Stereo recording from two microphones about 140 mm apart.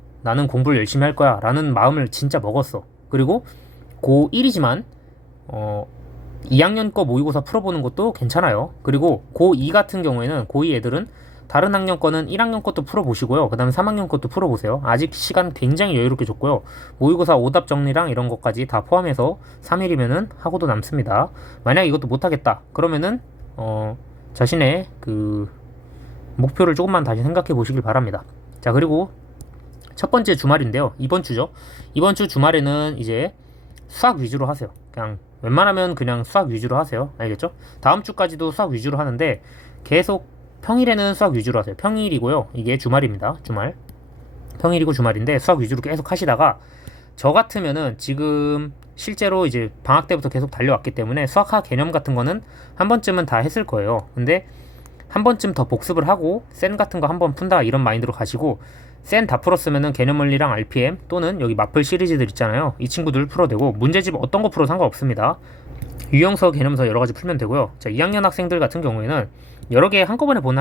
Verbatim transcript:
나는 공부를 열심히 할 거야 라는 마음을 진짜 먹었어. 그리고 고일이지만 어, 이 학년 거 모의고사 풀어보는 것도 괜찮아요. 그리고 고이 같은 경우에는 고이 애들은 다른 학년 거는 일 학년 것도 풀어보시고요. 그 다음에 삼 학년 것도 풀어보세요. 아직 시간 굉장히 여유롭게 줬고요. 모의고사 오답 정리랑 이런 것까지 다 포함해서 삼 일이면은 하고도 남습니다. 만약 이것도 못하겠다 그러면은 어, 자신의 그 목표를 조금만 다시 생각해 보시길 바랍니다. 자, 그리고 첫 번째 주말인데요. 이번 주죠. 이번 주 주말에는 이제 수학 위주로 하세요. 그냥 웬만하면 그냥 수학 위주로 하세요. 알겠죠? 다음 주까지도 수학 위주로 하는데 계속 평일에는 수학 위주로 하세요. 평일이고요. 이게 주말입니다. 주말. 평일이고 주말인데 수학 위주로 계속 하시다가 저 같으면은 지금 실제로 이제 방학 때부터 계속 달려왔기 때문에 수학학 개념 같은 거는 한 번쯤은 다 했을 거예요. 근데 한 번쯤 더 복습을 하고 센 같은 거 한번 푼다 이런 마인드로 가시고 센 다 풀었으면은 개념 원리랑 알피엠 또는 여기 마플 시리즈들 있잖아요. 이 친구들 풀어대고 문제집 어떤 거 풀어도 상관없습니다. 유형서, 개념서 여러 가지 풀면 되고요. 자, 이 학년 학생들 같은 경우에는 여러 개 한꺼번에 보는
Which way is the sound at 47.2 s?
25° left (ahead or behind).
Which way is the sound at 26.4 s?
15° left (ahead or behind).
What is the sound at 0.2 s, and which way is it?
Speech, 20° left (ahead or behind).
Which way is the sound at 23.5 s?
15° left (ahead or behind).